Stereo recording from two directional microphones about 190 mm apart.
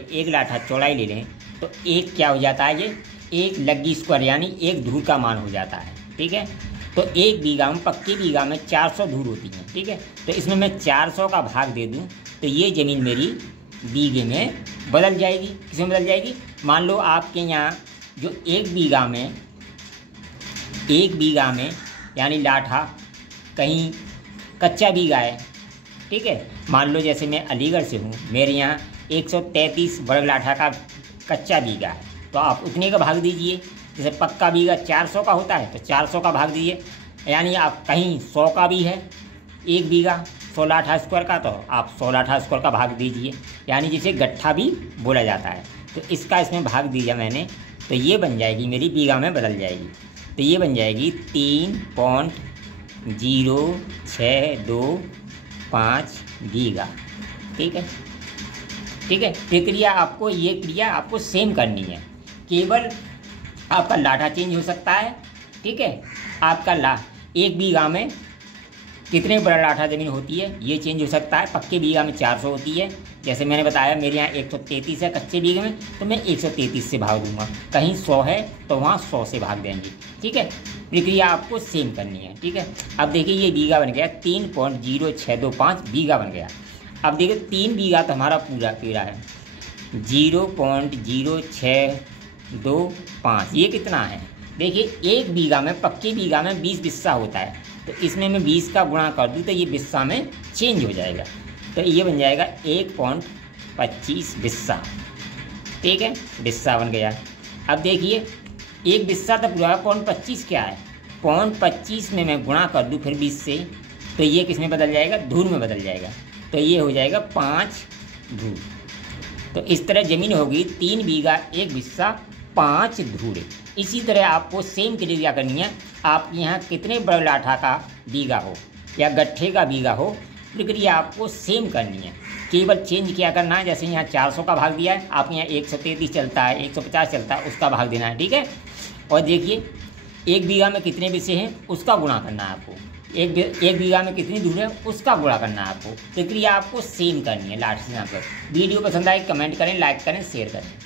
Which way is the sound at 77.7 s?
30° right (ahead or behind).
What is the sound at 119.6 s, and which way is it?
A woman's voice, 30° right (ahead or behind).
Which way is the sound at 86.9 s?
35° right (ahead or behind).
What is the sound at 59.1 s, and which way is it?
Speech, 30° right (ahead or behind).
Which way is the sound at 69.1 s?
25° right (ahead or behind).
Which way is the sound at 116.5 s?
30° right (ahead or behind).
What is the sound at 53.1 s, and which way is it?
Speech, 35° right (ahead or behind).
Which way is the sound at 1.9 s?
30° right (ahead or behind).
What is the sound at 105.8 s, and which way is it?
Speech, 35° right (ahead or behind).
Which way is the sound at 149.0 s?
25° right (ahead or behind).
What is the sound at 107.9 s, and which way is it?
Speech, 35° right (ahead or behind).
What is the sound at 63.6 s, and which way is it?
Speech, 30° right (ahead or behind).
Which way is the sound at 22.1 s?
30° right (ahead or behind).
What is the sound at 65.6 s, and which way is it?
Speech, 30° right (ahead or behind).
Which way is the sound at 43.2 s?
25° right (ahead or behind).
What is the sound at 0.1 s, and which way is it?
Speech, 40° right (ahead or behind).